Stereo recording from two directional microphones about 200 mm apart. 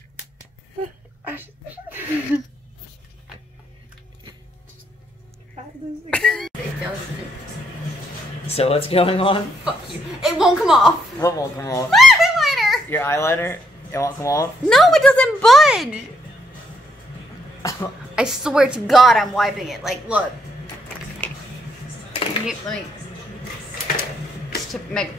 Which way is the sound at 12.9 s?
10° left (ahead or behind).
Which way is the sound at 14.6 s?
Centre (ahead or behind).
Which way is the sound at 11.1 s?
15° left (ahead or behind).